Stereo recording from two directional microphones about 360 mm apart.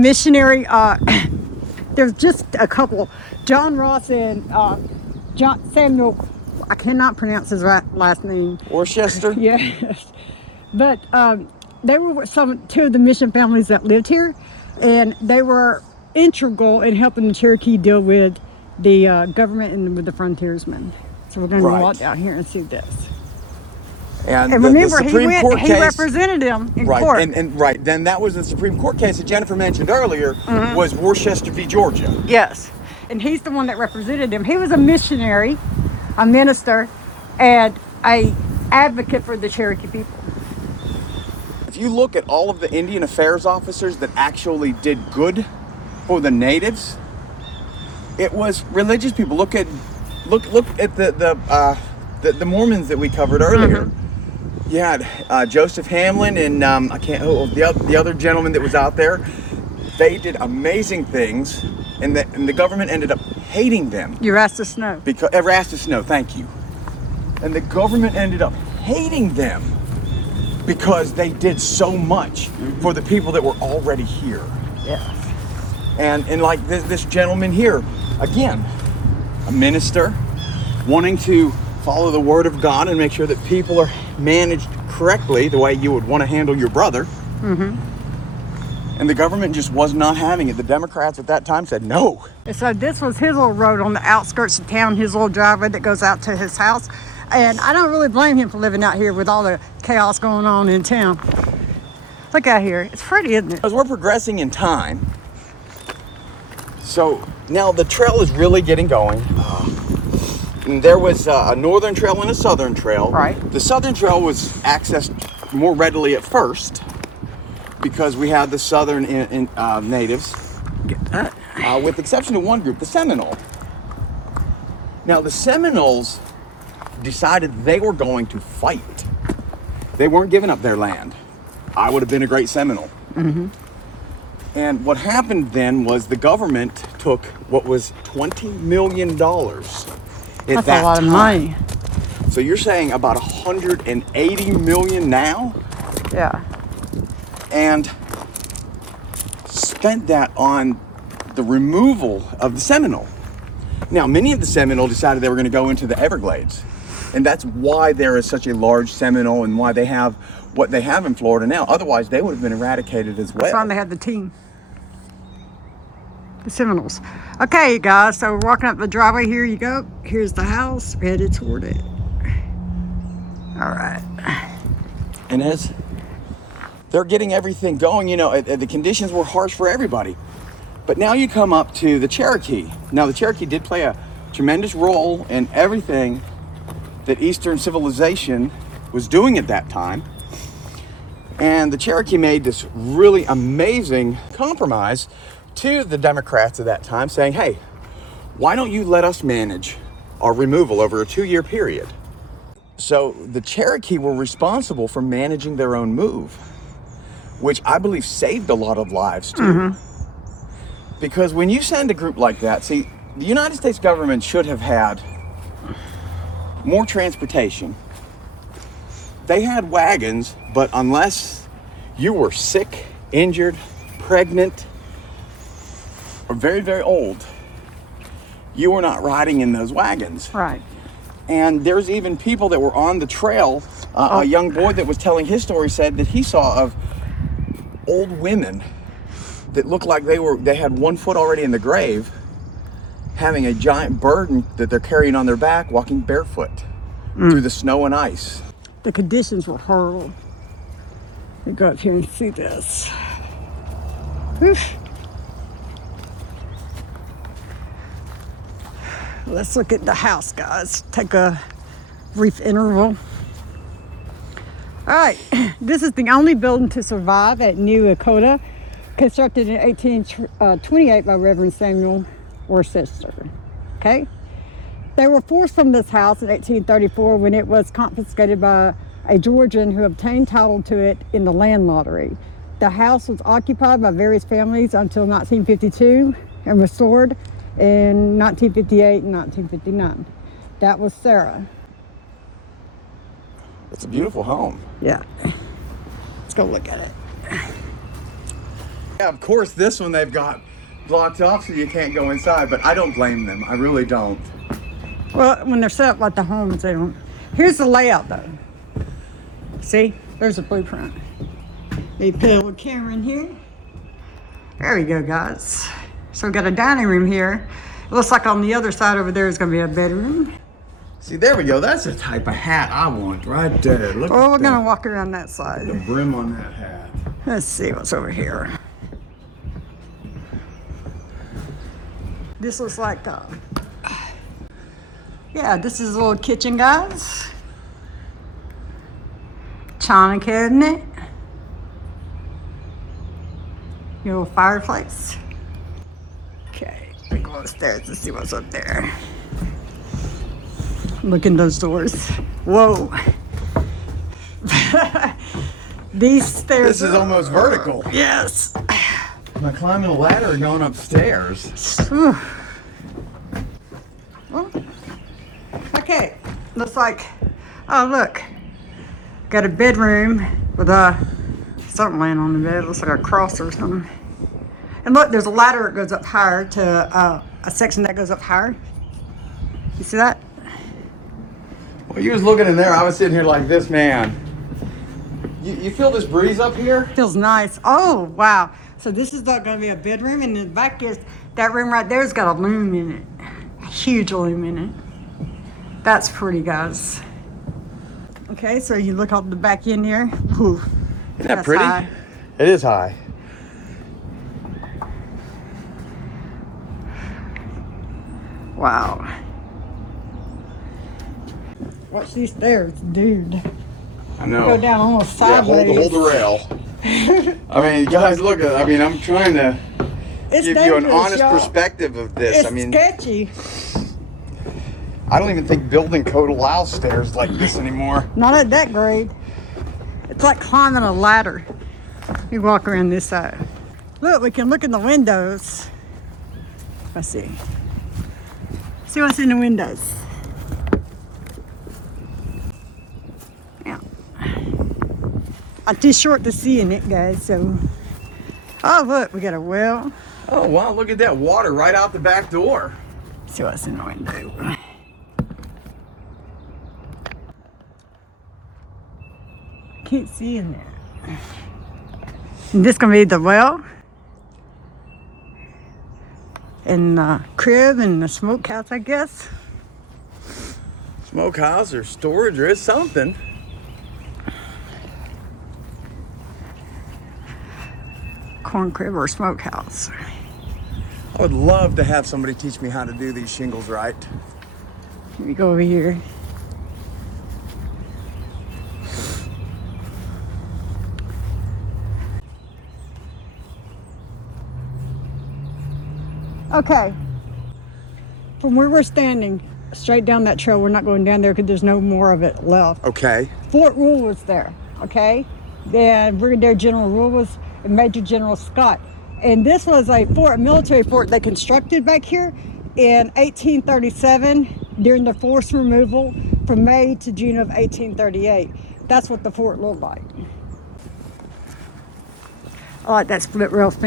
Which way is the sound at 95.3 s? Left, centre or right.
Centre.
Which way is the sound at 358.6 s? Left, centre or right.
Centre.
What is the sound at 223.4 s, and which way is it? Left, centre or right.
Speech, centre.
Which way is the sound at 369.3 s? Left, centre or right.
Centre.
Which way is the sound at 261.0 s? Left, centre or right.
Right.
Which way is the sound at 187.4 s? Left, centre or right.
Centre.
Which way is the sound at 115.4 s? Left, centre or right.
Centre.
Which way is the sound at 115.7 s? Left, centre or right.
Centre.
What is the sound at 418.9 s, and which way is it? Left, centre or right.
Speech, centre.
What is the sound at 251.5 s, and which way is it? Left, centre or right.
Speech, centre.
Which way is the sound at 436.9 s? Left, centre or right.
Right.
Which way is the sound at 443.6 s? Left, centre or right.
Centre.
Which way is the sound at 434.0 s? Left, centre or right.
Centre.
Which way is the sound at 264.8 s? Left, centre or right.
Centre.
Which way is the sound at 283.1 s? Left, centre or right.
Left.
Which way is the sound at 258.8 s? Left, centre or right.
Centre.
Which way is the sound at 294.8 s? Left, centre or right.
Centre.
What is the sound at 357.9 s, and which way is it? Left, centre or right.
A woman's voice, centre.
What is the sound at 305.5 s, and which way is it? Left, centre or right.
Speech, centre.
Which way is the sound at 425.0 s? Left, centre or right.
Centre.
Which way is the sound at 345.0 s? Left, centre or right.
Right.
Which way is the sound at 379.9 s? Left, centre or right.
Centre.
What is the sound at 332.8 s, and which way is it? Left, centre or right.
Speech, centre.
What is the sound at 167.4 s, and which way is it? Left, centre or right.
Speech, centre.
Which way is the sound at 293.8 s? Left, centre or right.
Centre.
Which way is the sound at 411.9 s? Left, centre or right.
Centre.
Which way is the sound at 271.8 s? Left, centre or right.
Left.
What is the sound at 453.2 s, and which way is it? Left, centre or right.
Speech, centre.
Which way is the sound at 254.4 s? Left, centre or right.
Centre.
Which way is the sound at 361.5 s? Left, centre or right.
Centre.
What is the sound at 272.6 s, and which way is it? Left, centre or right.
Speech, centre.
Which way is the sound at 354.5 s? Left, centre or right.
Centre.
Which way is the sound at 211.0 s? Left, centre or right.
Centre.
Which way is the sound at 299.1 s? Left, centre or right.
Right.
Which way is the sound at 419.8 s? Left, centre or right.
Centre.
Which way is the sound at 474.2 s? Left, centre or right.
Centre.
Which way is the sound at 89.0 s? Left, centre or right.
Centre.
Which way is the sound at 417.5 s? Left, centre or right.
Centre.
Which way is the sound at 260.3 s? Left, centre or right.
Right.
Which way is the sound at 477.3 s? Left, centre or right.
Centre.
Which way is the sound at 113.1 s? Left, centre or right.
Centre.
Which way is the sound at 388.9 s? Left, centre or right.
Centre.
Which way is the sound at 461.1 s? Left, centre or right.
Centre.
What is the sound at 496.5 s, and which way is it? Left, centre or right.
Speech, centre.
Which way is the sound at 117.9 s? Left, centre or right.
Centre.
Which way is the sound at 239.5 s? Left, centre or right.
Centre.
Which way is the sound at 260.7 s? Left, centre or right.
Centre.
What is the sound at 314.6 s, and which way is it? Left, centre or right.
A woman's voice, centre.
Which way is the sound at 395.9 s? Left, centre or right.
Centre.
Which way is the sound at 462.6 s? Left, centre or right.
Centre.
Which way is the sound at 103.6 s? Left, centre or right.
Centre.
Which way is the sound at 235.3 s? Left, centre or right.
Centre.